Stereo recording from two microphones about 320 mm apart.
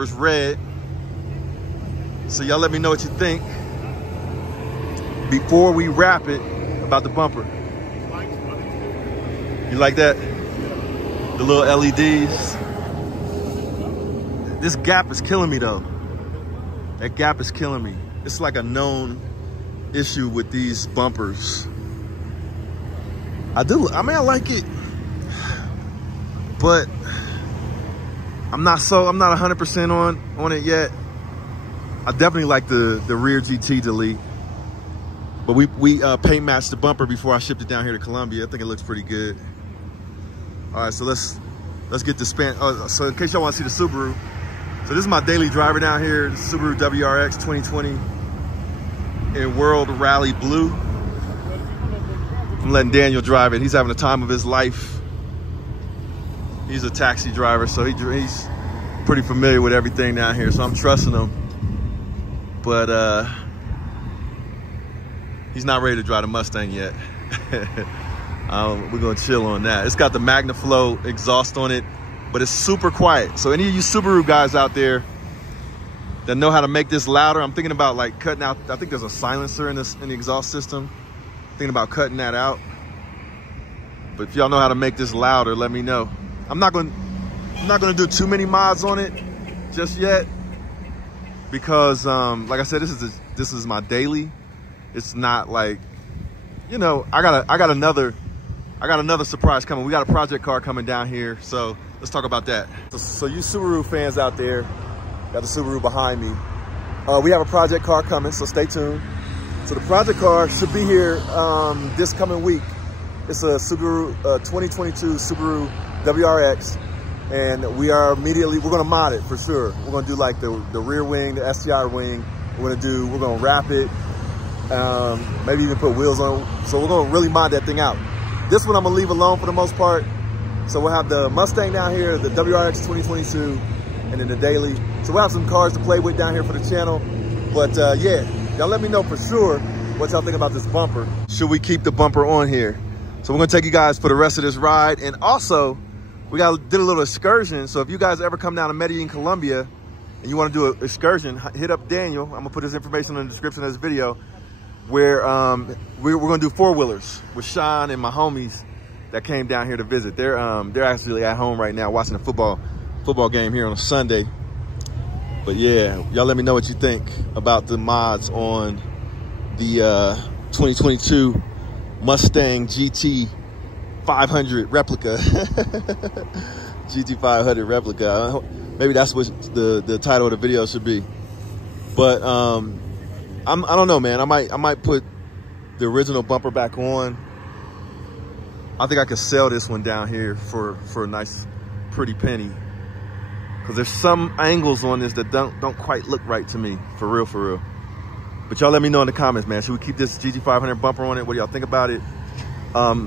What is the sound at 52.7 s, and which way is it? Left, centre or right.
Speech, centre.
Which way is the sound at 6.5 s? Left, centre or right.
Left.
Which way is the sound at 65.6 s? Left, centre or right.
Centre.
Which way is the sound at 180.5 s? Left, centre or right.
Centre.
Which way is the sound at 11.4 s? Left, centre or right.
Centre.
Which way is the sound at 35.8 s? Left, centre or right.
Centre.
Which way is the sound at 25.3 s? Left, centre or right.
Centre.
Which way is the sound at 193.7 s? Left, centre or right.
Centre.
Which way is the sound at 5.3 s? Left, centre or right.
Centre.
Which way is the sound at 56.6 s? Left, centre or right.
Centre.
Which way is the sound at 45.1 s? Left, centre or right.
Centre.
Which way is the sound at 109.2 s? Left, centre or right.
Right.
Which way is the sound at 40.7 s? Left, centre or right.
Centre.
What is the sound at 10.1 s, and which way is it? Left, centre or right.
Vehicle, left.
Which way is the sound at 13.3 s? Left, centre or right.
Right.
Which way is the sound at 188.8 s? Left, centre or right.
Centre.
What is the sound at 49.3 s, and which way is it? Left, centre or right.
Speech, centre.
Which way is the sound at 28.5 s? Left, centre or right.
Centre.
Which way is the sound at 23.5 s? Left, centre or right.
Centre.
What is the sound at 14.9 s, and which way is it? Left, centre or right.
A man's voice, centre.